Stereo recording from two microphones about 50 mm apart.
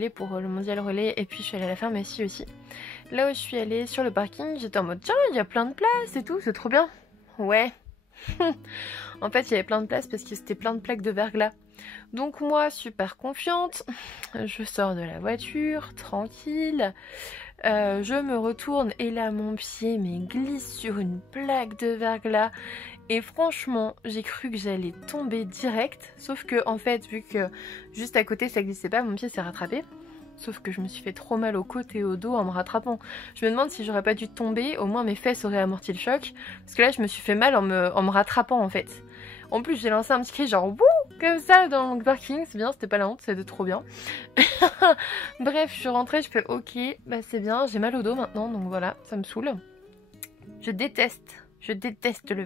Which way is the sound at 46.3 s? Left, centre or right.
Left.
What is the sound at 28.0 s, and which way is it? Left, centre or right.
Speech, left.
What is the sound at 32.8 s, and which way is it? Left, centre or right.
Speech, left.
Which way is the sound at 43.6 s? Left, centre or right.
Left.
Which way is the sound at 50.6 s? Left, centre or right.
Left.